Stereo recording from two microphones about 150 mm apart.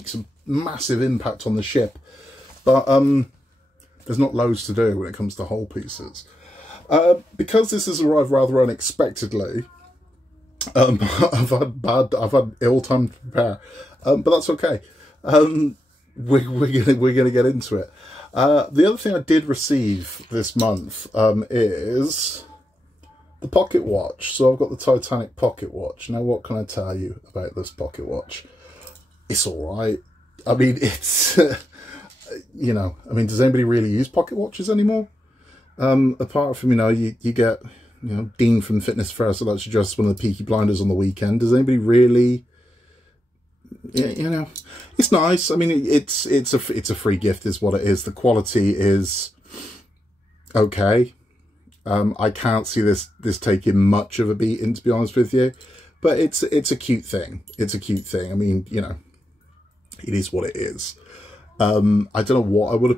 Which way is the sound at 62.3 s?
45° left (ahead or behind).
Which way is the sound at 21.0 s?
10° right (ahead or behind).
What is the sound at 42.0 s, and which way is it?
Speech, 45° left (ahead or behind).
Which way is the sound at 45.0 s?
40° left (ahead or behind).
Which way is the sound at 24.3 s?
10° right (ahead or behind).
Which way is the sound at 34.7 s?
35° left (ahead or behind).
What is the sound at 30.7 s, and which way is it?
Speech, 10° right (ahead or behind).